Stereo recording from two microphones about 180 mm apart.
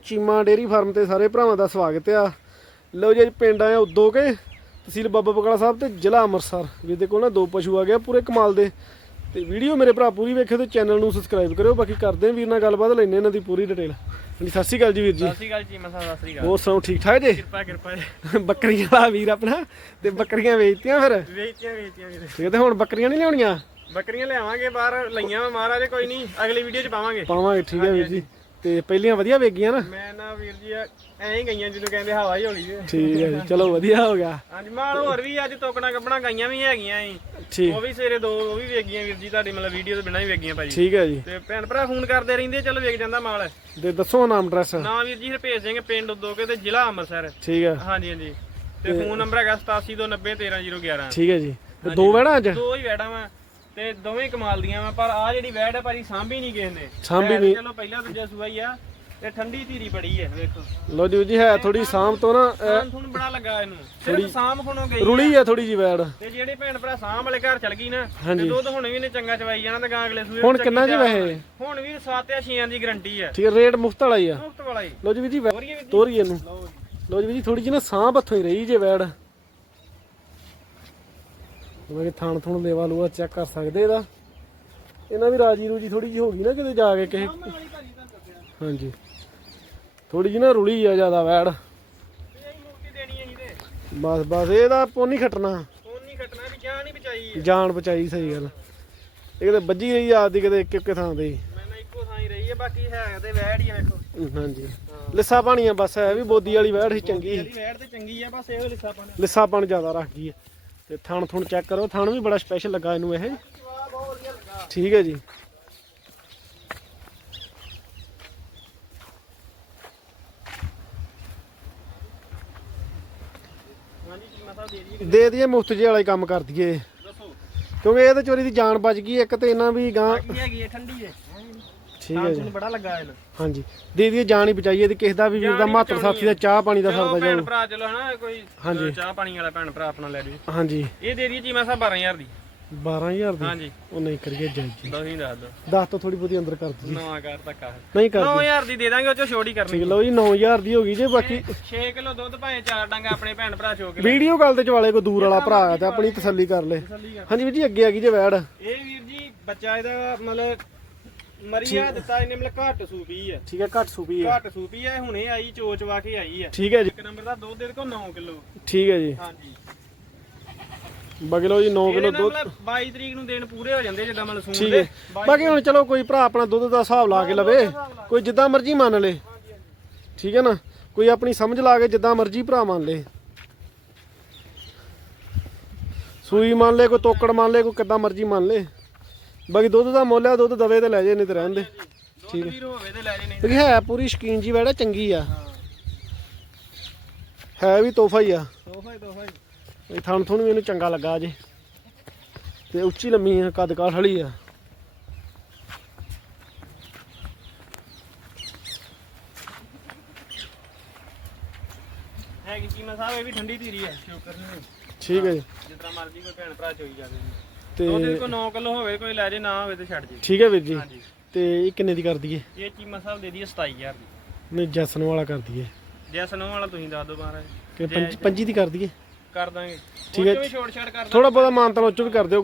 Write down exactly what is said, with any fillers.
Cheema dairy farm ਤੇ ਸਾਰੇ ਭਰਾਵਾਂ ਦਾ ਸਵਾਗਤ ਆ। ਲਓ ਜੀ ਪਿੰਡ ਆਏ ਉਦੋਂ ਕੇ ਤਹਿਸੀਲ ਬਾਬਾ ਬਕਾਲਾ ਸਾਹਿਬ ਤੇ ਜ਼ਿਲ੍ਹਾ ਅੰਮ੍ਰਿਤਸਰ। ਵੀਰ ਦੇ ਕੋਲ ਨਾ ਦੋ ਪਸ਼ੂ ਆ ਗਿਆ ਪੂਰੇ ਕਮਾਲ ਦੇ, ਤੇ ਵੀਡੀਓ ਮੇਰੇ ਭਰਾ ਪੂਰੀ ਵੇਖਿਓ ਤੇ ਚੈਨਲ ਨੂੰ ਸਬਸਕ੍ਰਾਈਬ ਕਰਿਓ। ਬਾਕੀ ਕਰਦੇ ਆ ਵੀਰ ਨਾਲ ਗੱਲਬਾਤ, ਲੈਣੇ ਇਹਨਾਂ ਦੀ ਪੂਰੀ ਡਿਟੇਲ। ਹਾਂਜੀ ਸਤਿ ਸ਼੍ਰੀ ਅਕਾਲ ਜੀ ਵੀਰ ਜੀ। ਸਤਿ ਸ਼੍ਰੀ ਅਕਾਲ ਜੀ ਮਸਾ, ਸਤਿ ਸ਼੍ਰੀ ਅਕਾਲ। ਹੋਰ ਸੁਣਾਓ ਠੀਕ ਠਾਕ ਜੀ? ਕਿਰਪਾ ਕਿਰਪਾ ਜੀ। ਬੱਕਰੀਆਂ ਵਾਲਾ ਵੀਰ ਆਪਣਾ ਤੇ ਬੱਕਰੀਆਂ ਵੇਚਤੀਆਂ ਫਿਰ? ਵੇਚਤੀਆਂ ਵੇਚਤੀਆਂ ਵੀਰ। ਠੀਕ ਹੈ, ਤੇ ਹੁਣ ਬੱਕਰੀਆਂ ਨਹੀਂ ਲਿਆਉਣੀਆਂ? ਬੱਕਰੀਆਂ ਲਿਆਵਾਂਗੇ, ਬਾਹਰ ਲਈਆਂ ਵਾ ਮਹਾਰਾਜ, ਕੋਈ ਨਹੀਂ ਅਗਲੀ ਵੀਡੀਓ 'ਚ ਪਾਵਾਂਗੇ ਪਾਵਾਂਗੇ ਠੀਕ ਹੈ ਵੀਰ ਜੀ। ਤੇ ਪਹਿਲੀਆਂ ਵਧੀਆ ਵੇਚ ਗਈਆਂ ਨਾ? ਮੈਂ ਨਾ ਵੀਰ ਜੀ ਐਂ ਹੀ ਗਈਆਂ ਜਦੋਂ ਕਹਿੰਦੇ ਹਵਾ ਹੀ ਹੋ ਗਈ। ਠੀਕ ਹੈ ਜੀ, ਚਲੋ ਵਧੀਆ ਹੋ ਗਿਆ। ਹਾਂਜੀ ਮਾਲ ਹੋਰ ਵੀ ਅੱਜ ਤੋਕਣਾ ਕੱਪਣਾ ਗਾਈਆਂ ਵੀ ਹੈਗੀਆਂ ਜੀ। ਠੀਕ, ਉਹ ਵੀ ਸਵੇਰੇ ਦੋ ਉਹ ਵੀ ਵੇਚ ਗਈਆਂ ਵੀਰ ਜੀ, ਤੁਹਾਡੀ ਮਤਲਬ ਵੀਡੀਓ ਤੋਂ ਬਿਨਾਂ ਹੀ ਵੇਚ ਗਈਆਂ ਭਾਜੀ। ਠੀਕ ਹੈ ਜੀ। ਤੇ ਭੈਣ ਭਰਾ ਫੋਨ ਕਰਦੇ ਰਹਿੰਦੇ, ਚਲੋ ਵੇਚ ਜਾਂਦਾ ਮਾਲ। ਤੇ ਦੱਸੋ ਨਾਮ ਐਡਰੈਸ? ਨਾਮ ਵੀਰ ਜੀ ਹਰਪੇਸ਼ ਸਿੰਘ, ਪਿੰਡ ਉਦੋਕੇ ਤੇ ਜ਼ਿਲ੍ਹਾ ਅੰਮ੍ਰਿਤਸਰ। ਠੀਕ ਹੈ। ਹਾਂਜੀ ਹਾਂਜੀ। ਤੇ ਫੋਨ ਨੰਬਰ ਹੈਗਾ ਸਤਾਸੀ ਦੋ ਨੱਬੇ ਤੇਰਾਂ ਜ਼ੀਰੋ ਗਿਆਰਾਂ। ਠੀਕ ਹੈ ਜੀ। ਦੋ ਵੈੜਾਂ ਅੱਜ? ਦੋ ਹੀ ਵੈੜਾਂ ਵਾ ਤੇ ਦੋਵੇਂ ਕਮਾਲ ਦੀਆਂ ਵਾ, ਪਰ ਆ ਜਿਹੜੀ ਵੈੜ ਹੈ ਭਾਜੀ ਸਾਂਭੀ ਨਹੀਂ ਕਿਸੇ ਨੇ। ਸਾਂਭੀ ਨਹੀਂ? ਚਲੋ ਪਹਿਲਾਂ ਦੂਜਾ ਸੂਆ ਹੀ ਆ ਤੇ ਠੰਡੀ ਧੀਰੀ ਬੜੀ ਹੈ ਵੇਖੋ। ਲੋ ਜੀ ਜੀ ਹੈ ਥੋੜੀ ਸਾਂਭ ਤੋਂ ਨਾ ਤੁਹਾਨੂੰ ਬੜਾ ਲੱਗਾ ਇਹਨੂੰ, ਸਿਰਫ ਸਾਂਭ ਖਣੋ ਗਈ ਰੁਲੀ ਹੈ ਥੋੜੀ ਜੀ ਵੈੜ। ਤੇ ਜਿਹੜੇ ਭੈਣ ਭਰਾ ਸਾਂਭ ਵਾਲੇ ਘਰ ਚਲ ਗਈ ਨਾ ਤੇ ਦੁੱਧ ਹੁਣ ਵੀ ਨੇ ਚੰਗਾ ਚਵਾਈ ਜਾਣਾ ਤੇ ਗਾਂ ਅਗਲੇ ਸੂਏ। ਹੁਣ ਕਿੰਨਾ ਜੀ ਵੈਸੇ? ਹੁਣ ਵੀ ਸੱਤ ਜਾਂ ਛੇ ਦੀ ਗਾਰੰਟੀ ਹੈ। ਠੀਕ ਹੈ, ਰੇਟ ਮੁਫਤ ਵਾਲਾ ਹੀ ਆ? ਮੁਫਤ ਵਾਲਾ ਹੀ। ਲੋ ਜੀ ਜੀ ਤੋਰੀ ਇਹਨੂੰ। ਲੋ ਜੀ ਜੀ ਥੋੜੀ ਜੀ ਨਾ ਸਾਂਭ ਹੱਥੋਂ ਹੀ ਰਹੀ ਜੇ ਵੈੜ। ਮੈਂ ਥਾਣ ਥੁਣ ਦੇਵਾ ਲੂਆ ਚੈੱਕ ਕਰ ਸਕਦੇ ਇਹਦਾ। ਇਹਨਾਂ ਵੀ ਰਾਜੀ ਰੂਜੀ ਥੋੜੀ ਜਿਹੀ ਹੋ ਗਈ ਨਾ ਕਿਤੇ ਜਾ ਕੇ ਕਿਸੇ। ਹਾਂਜੀ ਥੋੜੀ ਜਿਹੀ ਨਾ ਰੁਲੀ ਆ ਜ਼ਿਆਦਾ ਵੈੜ। ਬਸ ਬਸ ਇਹਦਾ ਪੋਨੀ ਖੱਟਣਾ ਜਾਨ ਬਚਾਈ। ਸਹੀ ਗੱਲ, ਇਹ ਕਿਤੇ ਵੱਜੀ ਰਹੀ ਆਪਦੀ ਕਿਤੇ ਇੱਕ ਇੱਕ ਥਾਂ ਤੇ ਇੱਕੋ ਥਾਂ ਹੀ ਰਹੀ ਹੈ। ਬਾਕੀ ਹੈ ਤੇ ਵੈੜ ਹੀ ਆ ਵੇਖੋ। ਹਾਂਜੀ ਲਿੱਸਾ ਪਾਣੀ ਆ ਬਸ, ਹੈ ਵੀ ਬੋਦੀ ਵਾਲੀ ਵੈੜ ਸੀ ਚੰਗੀ। ਵੈੜ ਤੇ ਚੰਗੀ ਆ, ਬਸ ਇਹ ਲਿੱਸਾ ਪਾਣੀ ਲਿੱਸਾ ਪਾਣੀ ਜ਼ਿਆਦਾ ਰੱਖ ਗਈ ਹੈ। ਤੇ ਥਣ ਥੁਣ ਚੈੱਕ ਕਰੋ, ਥਣ ਵੀ ਬੜਾ ਸਪੈਸ਼ਲ ਲੱਗਾ ਇਹਨੂੰ ਇਹ। ਠੀਕ ਹੈ ਜੀ। ਦੇ ਦਈਏ ਮੁਫਤ ਜੇ ਵਾਲਾ ਹੀ ਕੰਮ ਕਰ ਦਈਏ, ਕਿਉਂਕਿ ਇਹਦੇ ਚੋਰੀ ਦੀ ਜਾਨ ਬਚ ਗਈ ਇੱਕ, ਤੇ ਇਹਨਾਂ ਵੀ ਗਾਂ ਹੈਗੀ ਠੰਡੀ ਹੈ। ਠੀਕ ਹੈ ਜੀ, ਬੜਾ ਲੱਗਾ ਇਹਨਾਂ। ਹਾਂਜੀ ਦੇ ਦਈਏ, ਜਾਨ ਹੀ ਬਚਾਈਏ। ਤੇ ਕਿਸੇ ਦਾ ਵੀ ਵੀਰ ਦਾ ਮਾਤਰ ਸਾਥੀ ਦਾ ਚਾਹ ਪਾਣੀ ਦਾ ਸਰਦਾ ਜਾਊ ਭਰਾ, ਚਲੋ ਹਨਾ ਕੋਈ ਚਾਹ ਪਾਣੀ ਵਾਲਾ ਭੈਣ ਭਰਾ ਆਪਣਾ ਲੈ ਜਾਓ। ਹਾਂਜੀ ਇਹ ਦੇ ਦਈਏ ਚੀਮਾ ਸਾਹਿਬ ਬਾਰਾਂ ਹਜ਼ਾਰ ਦੀ। ਬਾਰਾਂ ਹਜ਼ਾਰ ਦੀ? ਹਾਂਜੀ। ਉਹ ਨਹੀਂ ਕਰੀਏ ਜਾਇਜ਼। ਦਸ ਹੀ ਦੱਸ ਦੋ। ਦਸ ਤੋਂ ਥੋੜੀ ਬਹੁਤੀ ਅੰਦਰ ਕਰ ਦਿਓ। ਨਾ ਕਰ ਧੱਕਾ ਨਹੀਂ ਕਰ। ਨੌ ਹਜ਼ਾਰ ਦੀ ਦੇ ਦਾਂਗੇ, ਉਹ ਚੋਂ ਛੋੜ ਹੀ ਕਰਨੀ। ਲਓ ਜੀ ਨੌ ਹਜ਼ਾਰ ਦੀ ਹੋ ਗਈ ਜੇ। ਬਾਕੀ ਛੇ ਕਿਲੋ ਦੁੱਧ ਭਾਵੇਂ ਚਾਰ ਡੰਗ ਆਪਣੇ ਭੈਣ ਭਰਾ ਚੋ ਕੇ। ਵੀਡੀਓ ਕਾਲ ਤੇ ਚਵਾਲੇ ਕੋਈ ਦੂਰ ਵਾਲਾ ਭਰਾ ਆ ਤੇ ਆਪਣੀ ਤਸੱਲੀ ਕਰ ਲੈ। ਹਾਂਜੀ ਵੀਰ ਜੀ ਅੱਗੇ ਆ ਗਈ ਜੇ ਵੈੜ। ਇਹ ਵੀਰ ਜੀ ਬੱਚਾ ਇਹਦਾ ਮਤਲਬ ਮਰੀਆ ਦਿੱਤਾ ਇਹਨੇ, ਮਤਲਬ ਘੱਟ ਸੂਪੀ ਹੈ। ਠੀਕ ਹੈ, ਘੱਟ ਸੂਪੀ ਹੈ। ਘੱਟ ਸੂਪੀ ਹੈ, ਹੁਣੇ ਆਈ ਚੋਚ ਵਾ ਕੇ ਆਈ ਹੈ। ਠੀਕ ਹੈ ਜੀ। ਇੱਕ ਨੰਬਰ ਦਾ ਦੁੱਧ ਦੇ ਕੋ ਨੌ ਕਿਲੋ। ਠੀਕ ਹੈ ਜੀ। ਹਾਂਜੀ ਬਗਲੋ ਜੀ ਨੌ ਕਿਲੋ ਦੁੱਧ ਬਾਈ ਤਰੀਕ ਨੂੰ ਦੇਣ ਪੂਰੇ ਹੋ ਜਾਂਦੇ ਜਿੱਦਾਂ ਮਤਲਬ ਸੂਣ ਦੇ। ਬਾਕੀ ਹੁਣ ਚਲੋ ਕੋਈ ਭਰਾ ਆਪਣਾ ਦੁੱਧ ਦਾ ਹਿਸਾਬ ਲਾ ਕੇ ਲਵੇ, ਕੋਈ ਜਿੱਦਾਂ ਮਰਜ਼ੀ ਮੰਨ ਲੇ। ਠੀਕ ਹੈ ਨਾ, ਕੋਈ ਆਪਣੀ ਸਮਝ ਲਾ ਕੇ ਜਿੱਦਾਂ ਮਰਜ਼ੀ ਭਰਾ ਮੰਨ ਲੇ। ਸੂਈ ਮੰਨ ਲੇ, ਕੋਈ ਤੋਕੜ ਮੰਨ ਲੇ, ਕੋਈ ਕਿੱਦਾਂ ਮਰਜ਼ੀ ਮੰਨ ਲੇ। ਬਾਕੀ ਦੁੱਧ ਦਾ ਮੁੱਲ ਆ, ਦੁੱਧ ਦਵੇ ਤੇ ਲੈ ਜੇ, ਨਹੀਂ ਤੇ ਰਹਿਣ ਦੇ। ਠੀਕ ਹੈ, ਹੈ ਪੂਰੀ ਸ਼ਕੀਨ ਜੀ ਵੈੜਾ, ਚੰਗੀ ਆ, ਹੈ ਵੀ ਤੋਹਫਾ ਹੀ ਆ। ਤੋਹਫਾ ਹੀ ਤੋਹਫਾ ਹੀ। ਥਣ ਥੁਣ ਵੀ ਇਹਨੂੰ ਚੰਗਾ ਲੱਗਾ ਜੇ, ਤੇ ਉੱਚੀ ਲੰਮੀ ਆ, ਕੱਦ ਕਾਠ ਵਾਲੀ ਆ। ਹੈਗੀ ਚੀਮਾ ਸਾਹਿਬ ਇਹ ਵੀ ਠੰਡੀ ਧੀਰੀ ਹੈ। ਠੀਕ ਹੈ ਜੀ। ਜਿੱਦਾਂ ਮਰਜ਼ੀ ਕੋਈ ਭੈਣ ਭਰਾ ਚੋਈ ਜਾਵੇ। ਤੇ ਉਹਦੇ ਕੋਲ ਨੌ ਕਿਲੋ ਹੋਵੇ, ਕੋਈ ਲੈ ਜੇ, ਨਾ ਹੋਵੇ ਤੇ ਛੱਡ ਜੇ। ਠੀਕ ਹੈ ਵੀਰ ਜੀ। ਤੇ ਇਹ ਕਿੰਨੇ ਦੀ ਕਰ ਦਈਏ? ਇਹ ਚੀਮਾ ਸਾਹਿਬ ਦੇ ਦਈਏ ਸਤਾਈ ਹਜ਼ਾਰ ਦੀ। ਨਹੀਂ ਜੈਸਨ ਵਾਲਾ ਕਰ ਦਈਏ। ਜੈਸਨ ਵਾਲਾ ਤੁਸੀਂ ਦੱਸ ਦਿਓ ਮਹਾਰਾਜ। ਕਿ ਪੰਜੀ ਦੀ ਕਰ ਦਈਏ? ਕਰ ਦਾਂਗੇ। ਠੀਕ ਹੈ, ਥੋੜਾ ਬਹੁਤਾ ਮਾਨਤਾਨ ਉੱਚੋਂ ਵੀ ਕਰ ਦਿਓ।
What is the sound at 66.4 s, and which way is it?
Speech, 30° left (ahead or behind).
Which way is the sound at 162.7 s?
50° left (ahead or behind).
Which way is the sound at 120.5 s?
Centre (ahead or behind).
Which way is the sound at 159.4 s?
65° left (ahead or behind).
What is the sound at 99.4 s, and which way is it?
Speech, 5° right (ahead or behind).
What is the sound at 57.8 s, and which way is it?
Speech, 15° left (ahead or behind).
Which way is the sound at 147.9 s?
5° left (ahead or behind).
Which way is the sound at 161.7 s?
60° left (ahead or behind).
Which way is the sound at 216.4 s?
15° left (ahead or behind).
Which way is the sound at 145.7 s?
20° left (ahead or behind).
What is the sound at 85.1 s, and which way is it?
Speech, 15° right (ahead or behind).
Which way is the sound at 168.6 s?
10° left (ahead or behind).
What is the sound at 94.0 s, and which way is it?
Speech, centre (ahead or behind).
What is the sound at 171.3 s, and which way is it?
Speech, 5° left (ahead or behind).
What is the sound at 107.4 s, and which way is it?
Speech, 45° left (ahead or behind).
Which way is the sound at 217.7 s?
5° left (ahead or behind).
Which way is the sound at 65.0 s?
Centre (ahead or behind).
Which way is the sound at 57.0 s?
Centre (ahead or behind).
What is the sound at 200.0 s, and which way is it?
Speech, 5° left (ahead or behind).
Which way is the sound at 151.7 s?
10° right (ahead or behind).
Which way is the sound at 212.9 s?
10° left (ahead or behind).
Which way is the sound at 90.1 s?
10° right (ahead or behind).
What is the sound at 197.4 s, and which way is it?
Speech, centre (ahead or behind).